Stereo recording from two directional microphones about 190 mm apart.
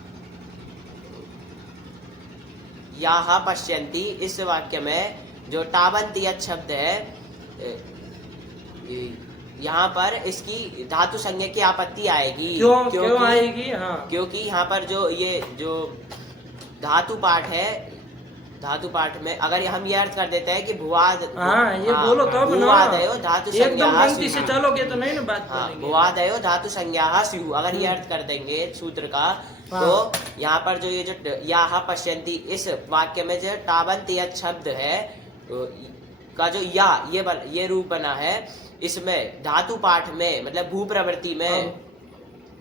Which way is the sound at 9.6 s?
20° right (ahead or behind).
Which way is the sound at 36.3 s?
20° right (ahead or behind).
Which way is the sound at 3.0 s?
20° right (ahead or behind).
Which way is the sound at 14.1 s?
20° right (ahead or behind).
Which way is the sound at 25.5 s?
20° right (ahead or behind).